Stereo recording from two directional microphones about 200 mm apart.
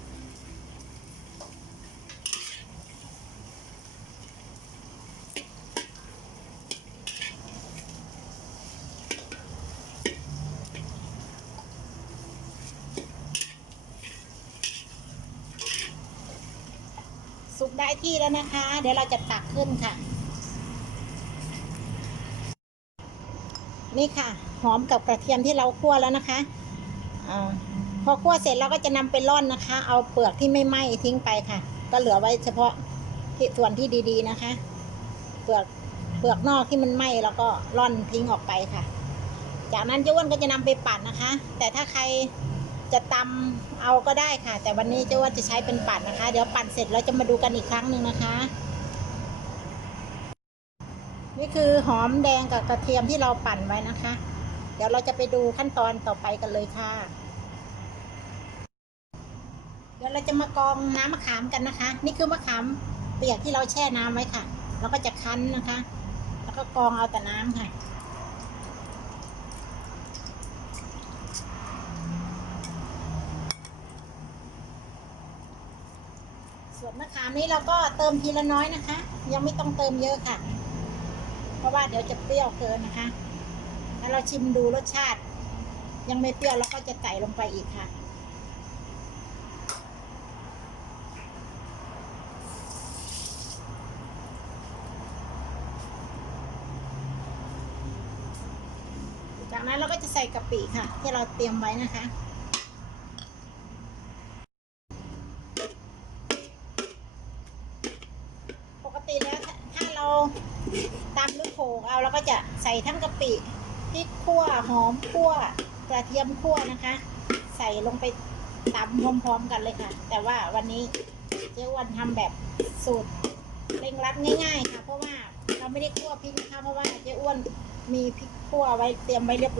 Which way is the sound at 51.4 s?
15° right (ahead or behind).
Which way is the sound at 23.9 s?
30° right (ahead or behind).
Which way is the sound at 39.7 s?
30° right (ahead or behind).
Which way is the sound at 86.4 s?
30° right (ahead or behind).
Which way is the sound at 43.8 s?
30° right (ahead or behind).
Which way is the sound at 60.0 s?
30° right (ahead or behind).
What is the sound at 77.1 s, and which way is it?
A woman's voice, 25° right (ahead or behind).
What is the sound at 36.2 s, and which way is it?
A woman's voice, 25° right (ahead or behind).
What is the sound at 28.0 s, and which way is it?
A woman's voice, 30° right (ahead or behind).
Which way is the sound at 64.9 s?
20° right (ahead or behind).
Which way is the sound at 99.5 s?
25° right (ahead or behind).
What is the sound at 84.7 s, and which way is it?
A woman's voice, 25° right (ahead or behind).